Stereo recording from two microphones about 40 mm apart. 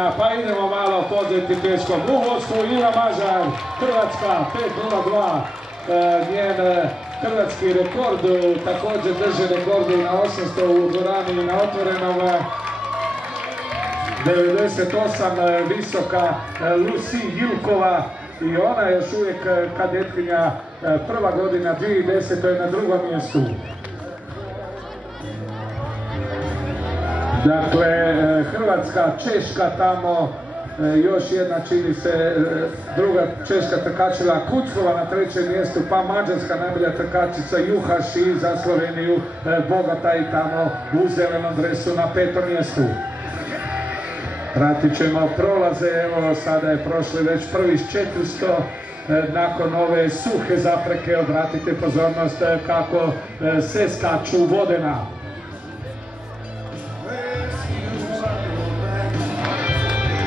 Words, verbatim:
Pa idemo malo podzeti pješkom u vodstvu Iva Mažar, Hrvatska pet nula dva, njen hrvatski rekord, također drže rekordu na osamsto u dvorani i na otvorenom. devedeset osam visoka Lucy Jilkova i ona je još uvijek kadetkinja, prva godina dvije tisuće desete je na drugom mjestu. Dakle, Hrvatska, Češka tamo, još jedna čini se druga češka trkačica Kuckova na trećem mjestu, pa mađarska najbolja trkačica Juhaš i za Sloveniju Bogataj tamo u zelenom dresu na petom mjestu. Pratit ćemo prolaze, evo sada je prošli već prvih četiristo, nakon ove suhe zapreke obratite pozornost kako se skaču vodena.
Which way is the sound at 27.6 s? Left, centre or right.
Right.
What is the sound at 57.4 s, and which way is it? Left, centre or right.
Music, right.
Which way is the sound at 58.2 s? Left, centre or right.
Right.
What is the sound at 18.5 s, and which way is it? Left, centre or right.
A man's voice, right.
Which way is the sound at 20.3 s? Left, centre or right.
Right.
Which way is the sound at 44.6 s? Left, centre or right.
Right.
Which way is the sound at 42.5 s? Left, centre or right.
Right.